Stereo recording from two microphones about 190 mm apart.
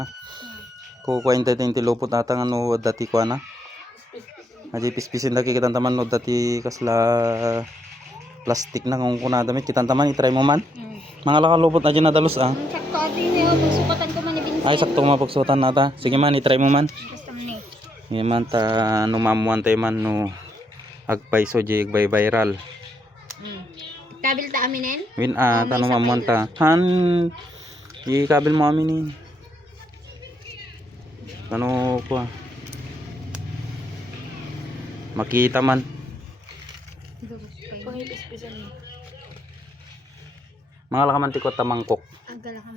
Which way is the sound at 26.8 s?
25° right (ahead or behind).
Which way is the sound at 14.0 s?
25° right (ahead or behind).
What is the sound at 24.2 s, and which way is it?
A woman's voice, 45° right (ahead or behind).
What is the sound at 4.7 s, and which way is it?
A man's voice, 15° right (ahead or behind).